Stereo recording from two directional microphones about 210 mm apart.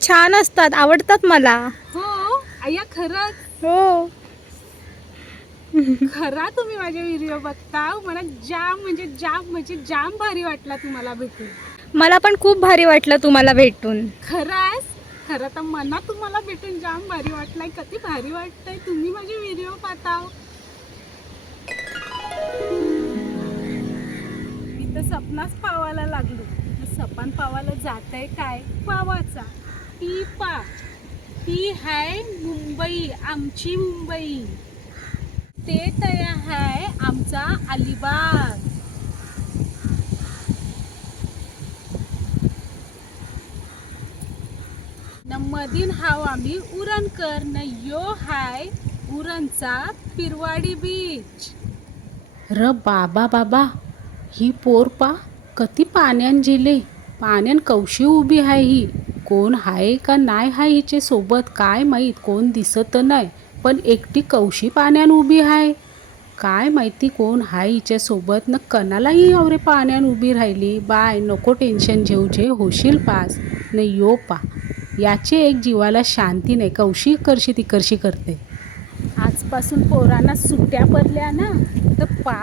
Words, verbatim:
छान असतात, आवडतात मला. हो आया खरंच. हो खरा तुम्ही माझे व्हिडिओ बघता. मला जाम म्हणजे जाम म्हणजे जाम भारी वाटला तुम्हाला भेटून. मला पण खूप भारी वाटलं तुम्हाला भेटून. खरंच खरं तर मला तुम्हाला भेटून जाम भारी वाटलंय. किती भारी वाटतंय तुम्ही माझे व्हिडिओ पाहता. इथं सपनाच पावायला लागलो. सपन पावायला जात आहे काय पावाचा. ती पा ती आहे मुंबई, आमची मुंबई. ते तया आहे आमचा अलिबाग. न मधीन हाव आम्ही उरणकर. न यो हाय उरणचा पिरवाडी बीच. र बाबा बाबा ही पोर पा कती पाण्यान जिले. पाण्यान कवशी उभी आहे ही. कोण हाय का नाही हाय हिचे सोबत काय माहीत. कोण दिसत नाही पण एकटी कवशी पाण्यान उभी आहे. काय माहिती कोण हाय हिच्या सोबत. न कणालाही अवरे पाण्यान उभी राहिली. बाय नको टेन्शन घेऊ जे होशील पास. न यो पा याचे एक जीवाला शांती नाही. कवशी करशी ती करशी करते. आजपासून पोरांना सुट्ट्या पडल्या ना तर पा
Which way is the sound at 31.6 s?
Centre (ahead or behind).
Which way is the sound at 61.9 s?
40° right (ahead or behind).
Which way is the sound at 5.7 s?
5° left (ahead or behind).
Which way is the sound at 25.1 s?
10° left (ahead or behind).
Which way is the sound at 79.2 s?
15° left (ahead or behind).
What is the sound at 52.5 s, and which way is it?
A woman's voice, 40° right (ahead or behind).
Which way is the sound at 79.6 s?
5° left (ahead or behind).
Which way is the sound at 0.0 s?
5° left (ahead or behind).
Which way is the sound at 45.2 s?
Centre (ahead or behind).